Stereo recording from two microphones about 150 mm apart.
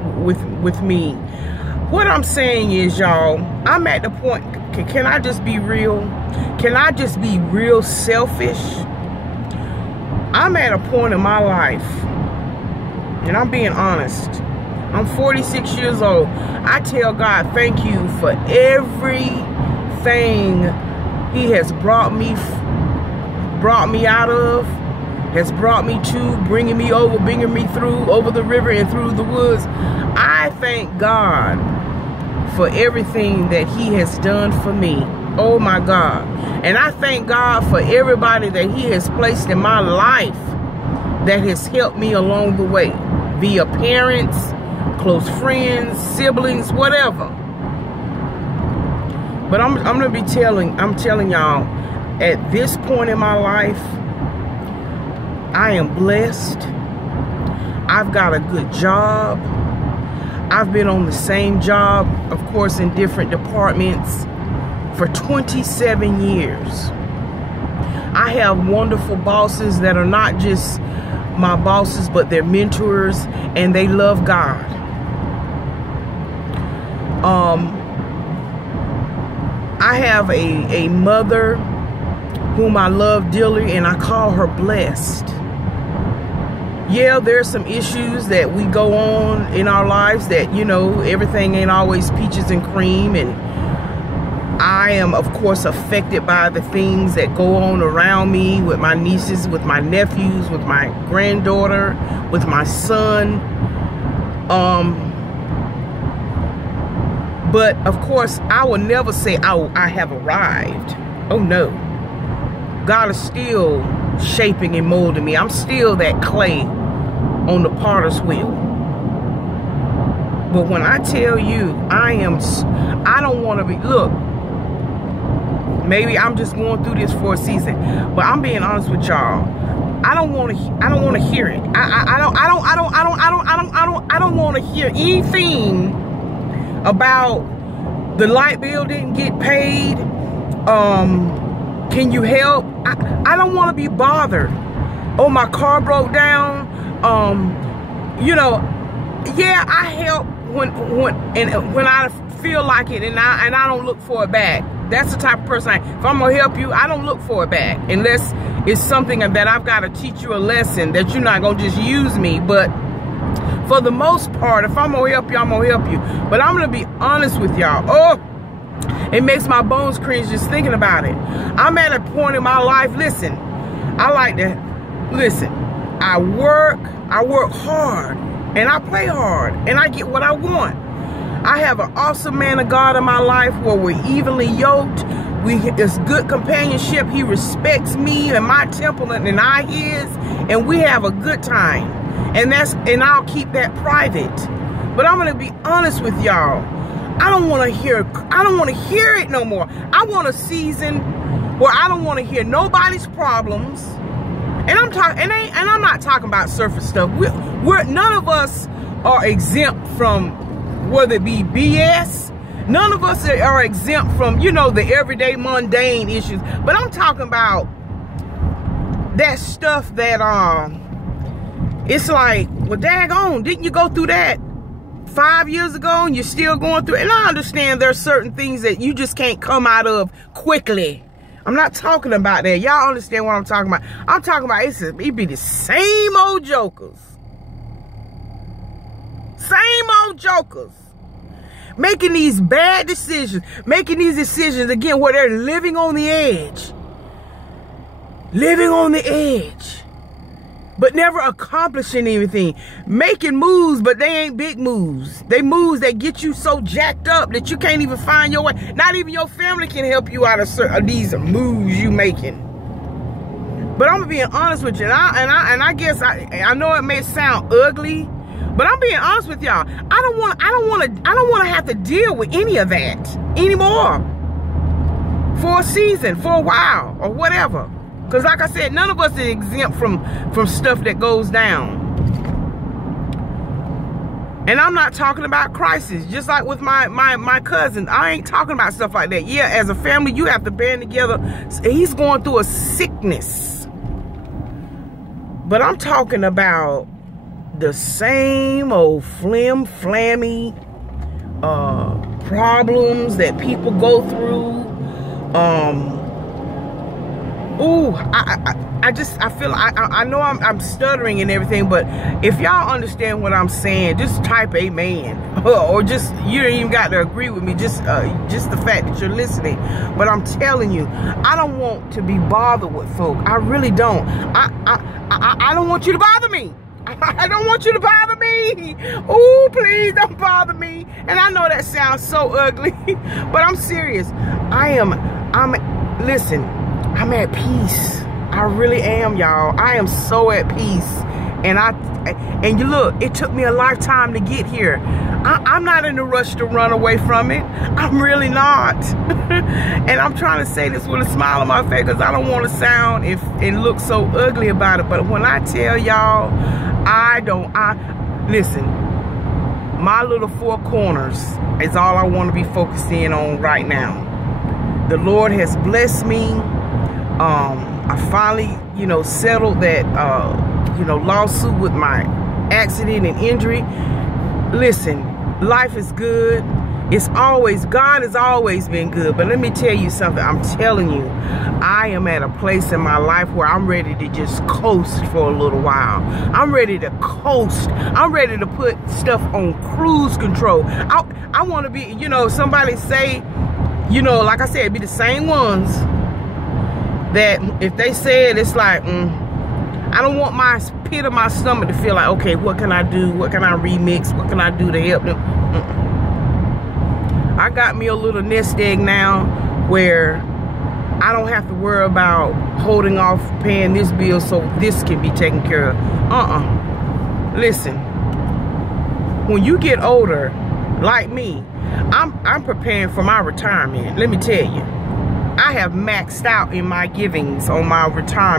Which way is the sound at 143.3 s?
10° right (ahead or behind).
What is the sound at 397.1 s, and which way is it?
Speech, centre (ahead or behind).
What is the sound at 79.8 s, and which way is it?
Speech, centre (ahead or behind).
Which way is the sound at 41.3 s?
Centre (ahead or behind).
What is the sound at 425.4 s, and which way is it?
Speech, centre (ahead or behind).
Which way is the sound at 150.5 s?
5° right (ahead or behind).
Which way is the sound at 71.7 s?
Centre (ahead or behind).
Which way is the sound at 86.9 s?
Centre (ahead or behind).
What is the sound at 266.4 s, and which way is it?
Speech, centre (ahead or behind).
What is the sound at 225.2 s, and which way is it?
Speech, centre (ahead or behind).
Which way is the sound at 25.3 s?
Centre (ahead or behind).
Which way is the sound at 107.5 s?
Centre (ahead or behind).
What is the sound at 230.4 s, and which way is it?
Speech, centre (ahead or behind).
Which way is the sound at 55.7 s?
Centre (ahead or behind).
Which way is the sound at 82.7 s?
Centre (ahead or behind).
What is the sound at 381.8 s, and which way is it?
Speech, centre (ahead or behind).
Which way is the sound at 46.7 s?
Centre (ahead or behind).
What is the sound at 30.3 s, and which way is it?
Speech, centre (ahead or behind).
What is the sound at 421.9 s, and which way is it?
Speech, centre (ahead or behind).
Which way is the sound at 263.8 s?
10° left (ahead or behind).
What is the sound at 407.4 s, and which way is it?
Speech, centre (ahead or behind).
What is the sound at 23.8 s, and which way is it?
Speech, centre (ahead or behind).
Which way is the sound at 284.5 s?
Centre (ahead or behind).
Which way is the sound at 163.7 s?
Centre (ahead or behind).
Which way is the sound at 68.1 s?
Centre (ahead or behind).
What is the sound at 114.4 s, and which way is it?
Speech, centre (ahead or behind).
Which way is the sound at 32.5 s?
Centre (ahead or behind).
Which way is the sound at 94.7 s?
Centre (ahead or behind).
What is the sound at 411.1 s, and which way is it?
Speech, centre (ahead or behind).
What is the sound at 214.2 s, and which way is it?
Speech, 5° right (ahead or behind).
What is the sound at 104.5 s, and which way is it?
Speech, 5° right (ahead or behind).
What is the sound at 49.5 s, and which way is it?
Speech, 5° right (ahead or behind).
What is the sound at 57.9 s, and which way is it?
Speech, centre (ahead or behind).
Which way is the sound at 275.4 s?
Centre (ahead or behind).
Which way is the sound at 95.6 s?
Centre (ahead or behind).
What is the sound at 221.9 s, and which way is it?
Speech, centre (ahead or behind).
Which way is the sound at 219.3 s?
5° right (ahead or behind).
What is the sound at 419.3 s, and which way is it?
Speech, centre (ahead or behind).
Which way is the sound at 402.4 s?
20° left (ahead or behind).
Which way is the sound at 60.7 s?
Centre (ahead or behind).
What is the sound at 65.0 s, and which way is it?
Speech, centre (ahead or behind).